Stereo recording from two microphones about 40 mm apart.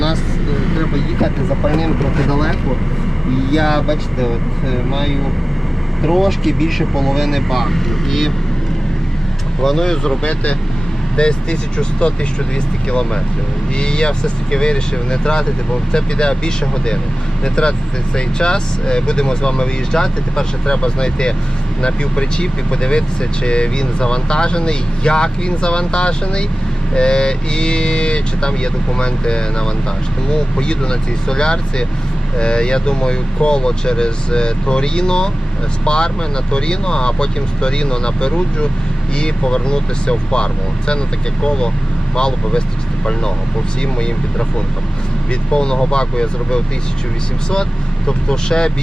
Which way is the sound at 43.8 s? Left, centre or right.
Left.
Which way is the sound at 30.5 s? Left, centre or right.
Left.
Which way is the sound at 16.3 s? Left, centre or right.
Centre.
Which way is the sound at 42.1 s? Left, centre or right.
Centre.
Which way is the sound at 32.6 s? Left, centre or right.
Left.